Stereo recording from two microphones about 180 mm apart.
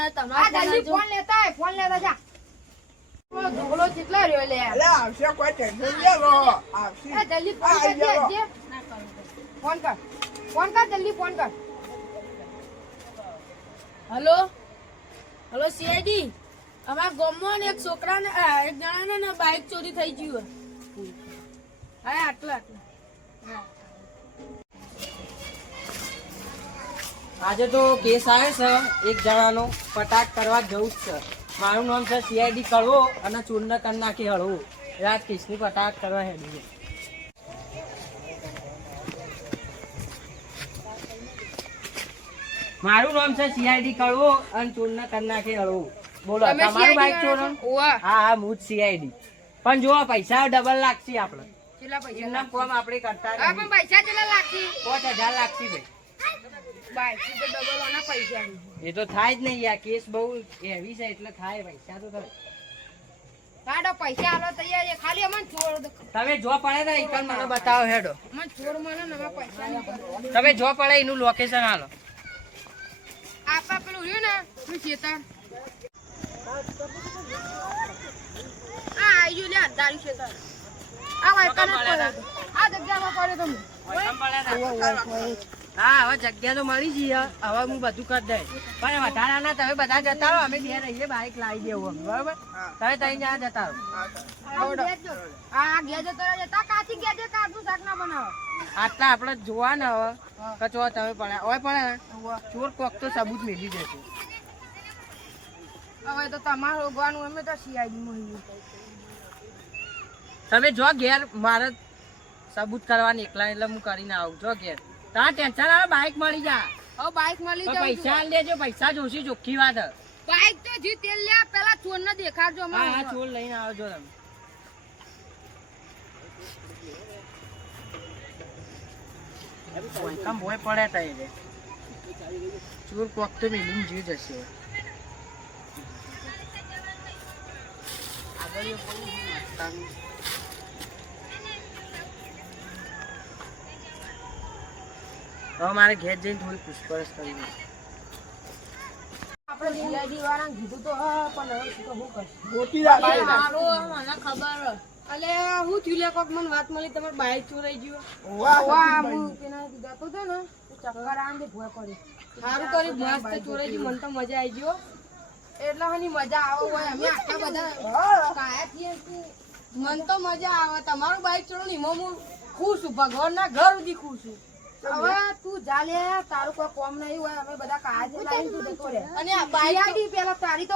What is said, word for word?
તમારા ફોન લેતા હે ફોન લેતા જા ઢોકળો કેટલા રહ્યો લે અલે આવશે કોઈ ટેન્શન લેવો આવશે એ જલ્દી ફોન કર દે ના કરું ફોન કર ફોન કર જલ્દી ફોન કર હેલો હેલો સીઆઈડી અમાર ગામમાં એક છોકરાને એક જણાને ને બાઈક ચોરી થઈ ગયું હા આટલા આટલા હા આજે તો કેસ આવે છે એક જણાનો પટાક કરવા જવું જ છે મારું નામ છે સીઆઈડી કળવો અને ચૂર્ણ કરી નાખી હળવું રાત કેસની પટાક કરવા હેડી મારું નામ છે સીઆઈડી કળવો અને ચૂર્ણ કરી નાખી હળવું બોલો તમારું બાઈક ચોરો હા હા હું જ સીઆઈડી પણ જો પૈસા ડબલ લાગશે આપણે કેટલા પૈસા એમના કોમ આપણે કરતા હા પણ પૈસા કેટલા લાગશે પાંચ હજાર લાગશે ભાઈ એ તો થાય જ નહીં યાર કેસ બહુ હેવી છે એટલે થાય પૈસા તો થાય કાઢો પૈસા આલો તૈયાર છે ખાલી અમન ચોર તમે જો પડે ને ઈકન મને બતાવો હેડો અમન ચોર મને નવા પૈસા ની તમે જો પડે એનું લોકેશન આલો આપા પેલું રહ્યું ને હું ચેતર આ આયુ લે દારૂ ચેતર આ ભાઈ કને આ જગ્યામાં પડે તમે હા હવે જગ્યા તો મળી જઈએ હવે હું બધું કરી દઈશ પણ વધારાના તમે બધા જતા રહો અમે બે રહીએ બાઈક લાવી દેવું બરોબર તમે ત્યાં જ્યાં જતા રહો હા ગયા જતા જતા કાચી ગયા છે કાચું શાક ના બનાવો આટલા આપણે જોવા ને હવે કચો તમે પડે હવે પડે ચોર કોક તો સબૂત મેળવી દેશે હવે તો તમારું રોગવાનું અમે તો સીઆઈડી માં તમે જો ઘેર મારે સબૂત કરવાની એકલા એટલે હું કરીને આવું જો ઘેર તા ટેન્શન આવે બાઈક મળી જા હવે બાઈક મળી જાય પૈસા લેજો પૈસા જોશી ચોખ્ખી વાત બાઈક તો જી તેલ લે પેલા ચોર ને દેખાડજો અમે હા ચોર લઈને આવજો તમે કોઈ કામ હોય પડે તાઈ રે ચોર કોક તો મેલીને જી જશે આગળ પડી હવે મારે ઘેર જઈને થોડી પૂછપરછ કરવી આપણે સીઆઈડી વાળાને કીધું તો હા પણ હવે તો હું કર ગોતી રાખે મારો મને ખબર અલે હું થયું લે કોક મને વાત મળી તમાર બાઈક ચોરાઈ ગયો વાહ વાહ હું કેના જતો તો ને ચક્કર આંદે ભોય પડી સારું કરી મસ્ત ચોરાઈ ગઈ મને તો મજા આવી ગયો એટલે હની મજા આવે હોય અમે આખા બધા કાયા છીએ મન તો મજા આવે તમારું બાઈક ચોરો ની હું ખુશ છું ભગવાનના ઘર સુધી ખુશ છું હવે તું જાલે તારું કોઈ કોમ નહીં હોય અમે બધા કાજે લાઈન તું દેખો રે અને બાઈક પેલા તારી તો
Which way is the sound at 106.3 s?
25° left (ahead or behind).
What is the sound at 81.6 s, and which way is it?
A woman's voice, centre (ahead or behind).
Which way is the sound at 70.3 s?
20° left (ahead or behind).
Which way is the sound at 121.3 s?
20° left (ahead or behind).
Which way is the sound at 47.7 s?
20° left (ahead or behind).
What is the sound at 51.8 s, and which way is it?
Speech, 15° left (ahead or behind).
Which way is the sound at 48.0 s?
5° right (ahead or behind).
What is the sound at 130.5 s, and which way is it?
Speech, 10° left (ahead or behind).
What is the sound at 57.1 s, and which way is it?
A child's voice, 45° left (ahead or behind).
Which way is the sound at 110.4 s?
Centre (ahead or behind).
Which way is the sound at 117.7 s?
30° right (ahead or behind).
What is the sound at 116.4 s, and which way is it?
Speech, 15° right (ahead or behind).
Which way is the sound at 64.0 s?
25° left (ahead or behind).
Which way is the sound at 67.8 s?
10° left (ahead or behind).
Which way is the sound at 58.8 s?
30° left (ahead or behind).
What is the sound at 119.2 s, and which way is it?
Speech, centre (ahead or behind).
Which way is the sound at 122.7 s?
40° right (ahead or behind).